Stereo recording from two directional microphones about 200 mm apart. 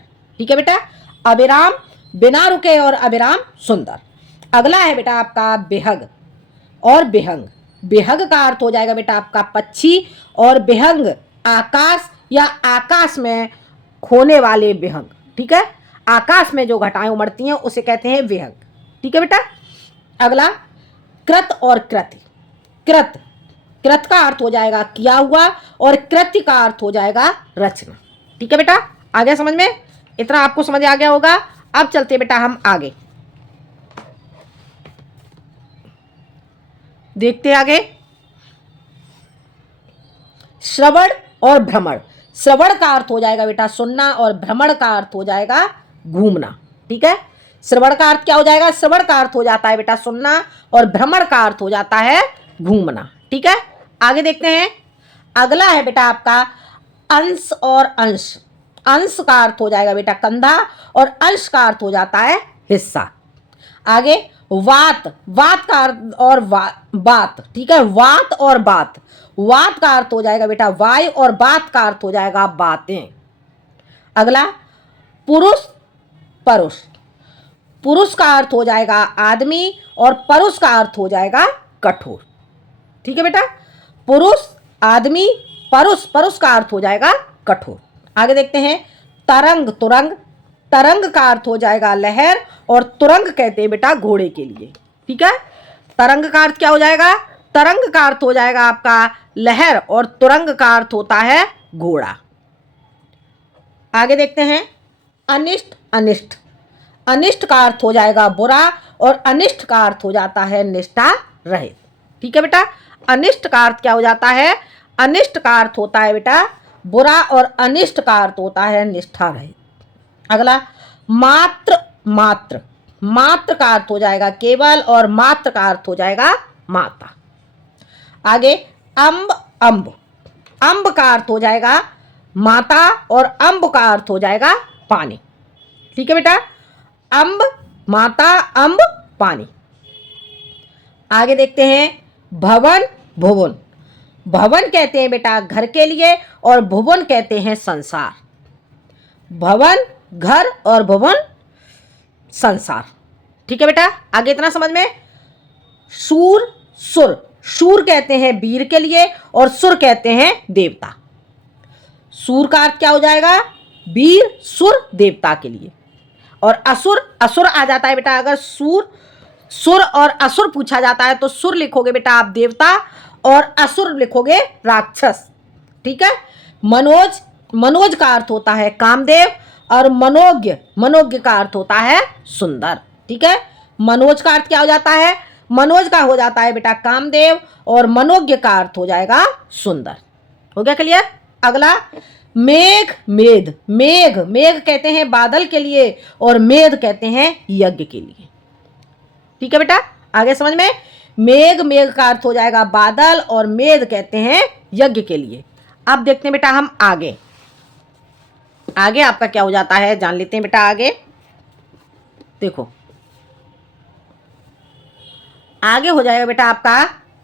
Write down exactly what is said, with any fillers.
ठीक है बेटा, अविराम, बिना रुके और अविराम सुंदर। अगला है बेटा आपका बेहग और बेहंग। बेहग का अर्थ हो जाएगा बेटा आपका पक्षी और बेहंग आकाश या आकाश में खोने वाले बेहंग। ठीक है, आकाश में जो घटाएं उमड़ती हैं उसे कहते हैं बेहंग। ठीक है बेटा, अगला कृत और कृति। कृत कृत का अर्थ हो जाएगा किया हुआ और कृति का अर्थ हो जाएगा रचना। ठीक है बेटा, आ गया समझ में? इतना आपको समझ आ गया होगा। अब चलते बेटा हम आगे, देखते आगे श्रवण और भ्रमण। श्रवण का अर्थ हो जाएगा बेटा सुनना और भ्रमण का अर्थ हो जाएगा घूमना। ठीक है, श्रवण का अर्थ क्या हो जाएगा? श्रवण का अर्थ हो जाता है बेटा सुनना और भ्रमण का अर्थ हो जाता है घूमना। ठीक है, आगे देखते हैं। अगला है बेटा आपका अंश और अंश। अंश का अर्थ हो जाएगा बेटा कंधा और अंश का अर्थ हो जाता है हिस्सा। आगे वात, वात का अर्थ और वा, बात। ठीक है, वात और बात। वात का अर्थ हो जाएगा बेटा वाय और बात का अर्थ हो जाएगा बातें। अगला पुरुष परुष। पुरुष का अर्थ हो जाएगा आदमी और परुष का अर्थ हो जाएगा कठोर। ठीक है बेटा, पुरुष आदमी, परुष परुष का अर्थ हो जाएगा कठोर। आगे देखते हैं तरंग तुरंग। तरंग का अर्थ हो जाएगा लहर और तुरंग कहते हैं बेटा घोड़े के लिए। ठीक है, तरंग का अर्थ क्या हो जाएगा? तरंग का अर्थ हो जाएगा आपका लहर और तुरंग का अर्थ होता है घोड़ा। आगे देखते हैं अनिष्ट अनिष्ट। अनिष्ट का अर्थ हो जाएगा बुरा और अनिष्ट का अर्थ हो जाता है निष्ठा रहित। ठीक है बेटा, अनिष्ट का अर्थ क्या हो जाता है? अनिष्ट का अर्थ होता है बेटा बुरा और अनिष्ट का अर्थ होता है निष्ठा रहित। अगला मात्र मात्र। मात्र का अर्थ हो जाएगा केवल और मात्र का अर्थ हो जाएगा माता। आगे अम्ब अम्ब। अम्ब का अर्थ हो जाएगा माता और अम्ब का अर्थ हो जाएगा पानी। ठीक है बेटा, अम्ब माता, अम्ब पानी। आगे देखते हैं भवन भुवन। भवन कहते हैं बेटा घर के लिए और भुवन कहते हैं संसार। भवन घर और भुवन संसार। ठीक है बेटा, आगे इतना समझ में। शूर सुर। शूर कहते हैं वीर के लिए और सुर कहते हैं देवता। सूर का अर्थ क्या हो जाएगा? वीर सुर देवता के लिए। और असुर, असुर आ जाता है बेटा अगर सूर सुर और असुर पूछा जाता है तो सुर लिखोगे बेटा आप देवता और असुर लिखोगे राक्षस। ठीक है, मनोज, मनोज का अर्थ होता है कामदेव और मनोज्ञ, मनोज्ञ का अर्थ होता है सुंदर। ठीक है, मनोज का अर्थ क्या हो जाता है? मनोज का हो जाता है बेटा कामदेव और मनोज्ञ का अर्थ हो जाएगा सुंदर। हो गया क्लियर? अगला मेघ मेध। मेघ, मेघ कहते हैं बादल के लिए और मेध कहते हैं यज्ञ के लिए। ठीक है बेटा, आगे समझ में। मेघ, मेघ का अर्थ हो जाएगा बादल और मेध कहते हैं यज्ञ के लिए। अब देखते हैं बेटा हम आगे, आगे आपका क्या हो जाता है जान लेते हैं बेटा। आगे देखो, आगे हो जाएगा बेटा आपका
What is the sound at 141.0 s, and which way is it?
A woman's voice, 15° left (ahead or behind).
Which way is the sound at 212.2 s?
10° left (ahead or behind).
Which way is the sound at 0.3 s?
20° left (ahead or behind).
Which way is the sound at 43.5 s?
25° left (ahead or behind).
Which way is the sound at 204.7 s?
Centre (ahead or behind).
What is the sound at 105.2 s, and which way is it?
Speech, 25° left (ahead or behind).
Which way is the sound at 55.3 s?
15° left (ahead or behind).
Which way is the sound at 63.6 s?
20° left (ahead or behind).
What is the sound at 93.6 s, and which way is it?
Speech, centre (ahead or behind).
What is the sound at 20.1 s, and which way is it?
A woman's voice, 25° left (ahead or behind).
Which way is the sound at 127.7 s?
20° left (ahead or behind).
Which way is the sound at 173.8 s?
15° left (ahead or behind).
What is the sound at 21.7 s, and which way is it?
Speech, 15° left (ahead or behind).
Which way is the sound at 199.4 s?
5° left (ahead or behind).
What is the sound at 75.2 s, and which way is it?
A woman's voice, 25° left (ahead or behind).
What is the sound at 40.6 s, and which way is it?
Speech, 25° left (ahead or behind).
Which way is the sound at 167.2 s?
5° right (ahead or behind).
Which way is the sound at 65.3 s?
20° left (ahead or behind).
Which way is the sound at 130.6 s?
15° left (ahead or behind).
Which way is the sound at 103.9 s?
5° left (ahead or behind).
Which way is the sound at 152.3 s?
10° left (ahead or behind).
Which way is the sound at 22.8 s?
30° left (ahead or behind).